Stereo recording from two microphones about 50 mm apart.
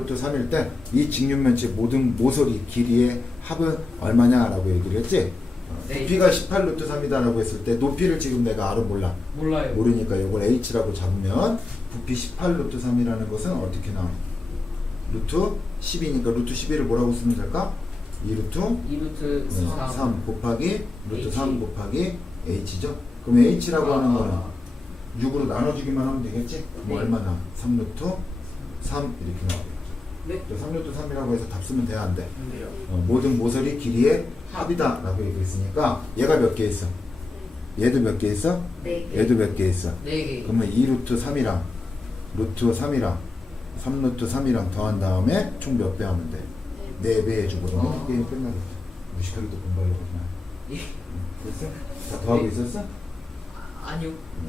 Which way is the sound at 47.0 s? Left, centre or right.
Centre.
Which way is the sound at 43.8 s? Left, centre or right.
Centre.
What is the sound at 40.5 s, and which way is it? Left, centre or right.
Speech, centre.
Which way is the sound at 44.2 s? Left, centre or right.
Left.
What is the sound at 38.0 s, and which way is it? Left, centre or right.
Speech, left.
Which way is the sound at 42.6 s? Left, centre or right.
Left.